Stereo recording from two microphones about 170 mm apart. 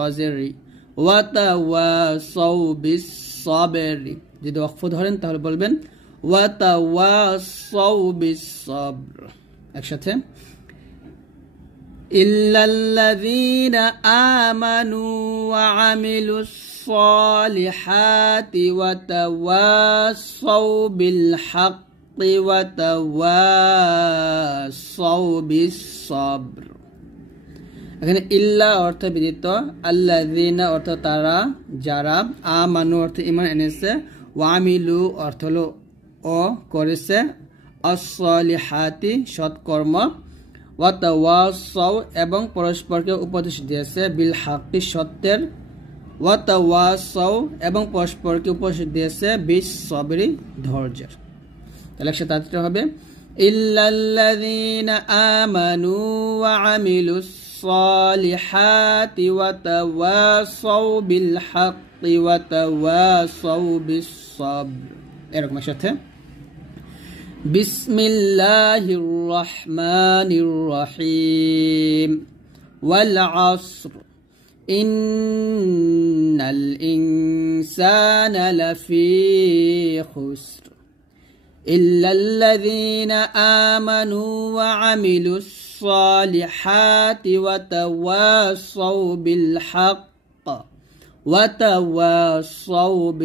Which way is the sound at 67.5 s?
30° right (ahead or behind).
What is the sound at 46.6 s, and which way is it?
Mantra, 40° right (ahead or behind).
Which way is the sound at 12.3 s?
45° right (ahead or behind).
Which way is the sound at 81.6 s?
30° right (ahead or behind).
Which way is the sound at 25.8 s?
40° right (ahead or behind).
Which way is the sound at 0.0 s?
40° right (ahead or behind).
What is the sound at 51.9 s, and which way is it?
Speech, 30° right (ahead or behind).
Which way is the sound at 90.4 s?
35° right (ahead or behind).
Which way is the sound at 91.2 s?
35° right (ahead or behind).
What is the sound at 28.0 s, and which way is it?
Speech, 35° right (ahead or behind).